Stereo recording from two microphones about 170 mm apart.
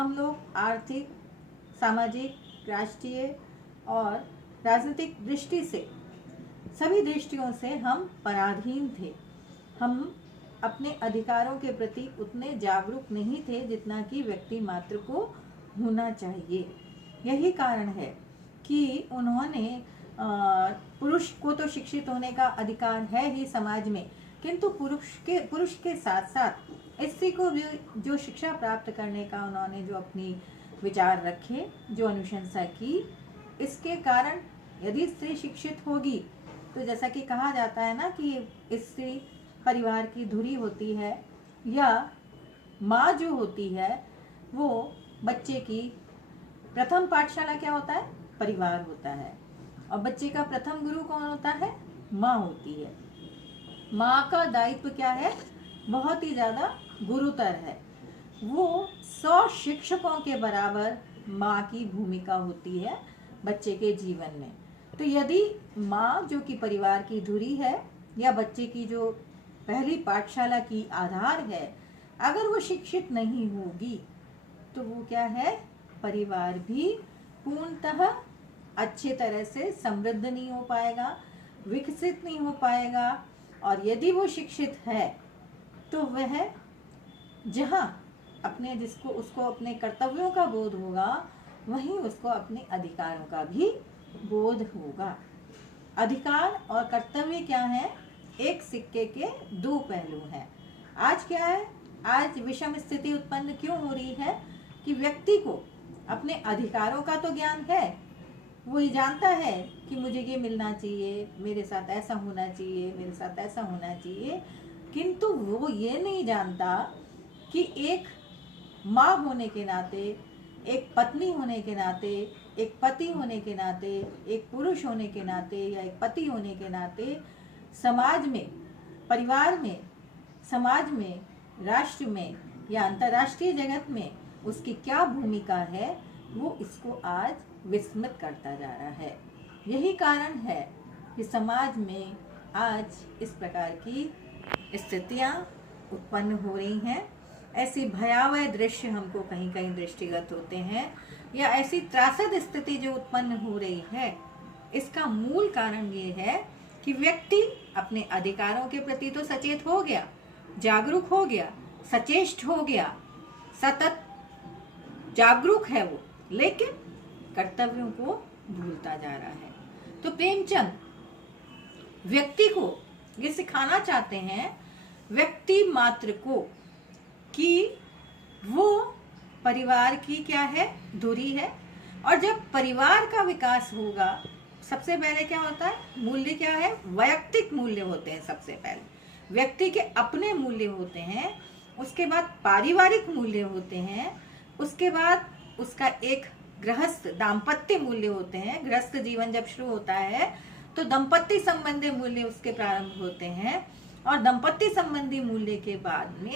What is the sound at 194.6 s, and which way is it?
A woman's voice, 20° left (ahead or behind).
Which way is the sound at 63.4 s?
25° left (ahead or behind).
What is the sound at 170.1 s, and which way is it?
A woman's voice, 20° left (ahead or behind).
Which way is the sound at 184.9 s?
20° left (ahead or behind).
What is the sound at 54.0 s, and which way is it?
Speech, 20° left (ahead or behind).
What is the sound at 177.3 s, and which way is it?
A woman's voice, 25° left (ahead or behind).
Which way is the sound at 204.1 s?
20° left (ahead or behind).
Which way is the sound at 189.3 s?
20° left (ahead or behind).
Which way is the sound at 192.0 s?
20° left (ahead or behind).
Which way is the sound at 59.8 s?
20° left (ahead or behind).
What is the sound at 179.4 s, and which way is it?
A woman's voice, 20° left (ahead or behind).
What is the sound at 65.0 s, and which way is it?
Speech, 20° left (ahead or behind).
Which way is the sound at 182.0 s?
20° left (ahead or behind).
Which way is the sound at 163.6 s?
25° left (ahead or behind).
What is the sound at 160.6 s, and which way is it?
A woman's voice, 25° left (ahead or behind).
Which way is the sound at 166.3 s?
25° left (ahead or behind).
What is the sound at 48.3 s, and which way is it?
Speech, 20° left (ahead or behind).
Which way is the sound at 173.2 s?
25° left (ahead or behind).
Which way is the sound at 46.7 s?
20° left (ahead or behind).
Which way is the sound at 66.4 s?
25° left (ahead or behind).